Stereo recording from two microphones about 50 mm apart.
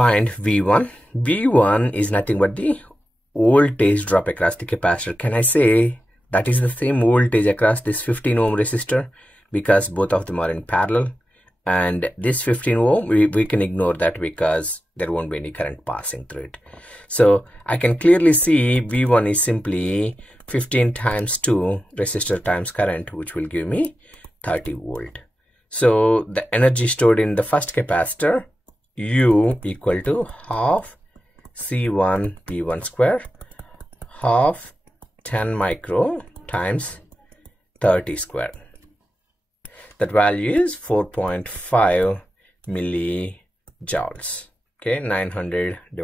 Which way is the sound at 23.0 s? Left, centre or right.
Left.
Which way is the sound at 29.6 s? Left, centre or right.
Left.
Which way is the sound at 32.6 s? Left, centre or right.
Left.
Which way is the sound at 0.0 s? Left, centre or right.
Left.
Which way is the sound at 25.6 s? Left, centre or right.
Centre.